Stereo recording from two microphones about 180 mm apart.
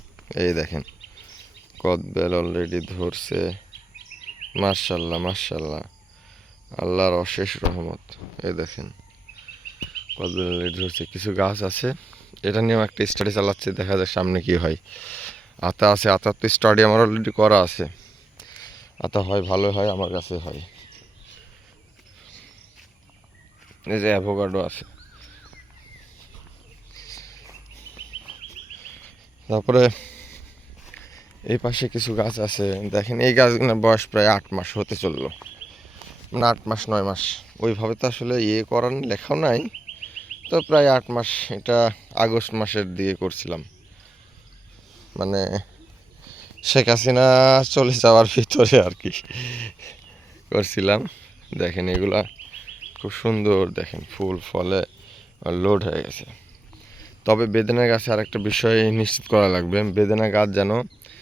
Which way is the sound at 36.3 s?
5° right (ahead or behind).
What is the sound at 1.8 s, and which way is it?
Speech, 15° left (ahead or behind).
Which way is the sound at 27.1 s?
20° left (ahead or behind).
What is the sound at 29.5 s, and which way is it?
Speech, 5° right (ahead or behind).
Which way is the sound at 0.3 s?
15° left (ahead or behind).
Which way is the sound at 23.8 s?
10° left (ahead or behind).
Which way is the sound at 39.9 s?
45° left (ahead or behind).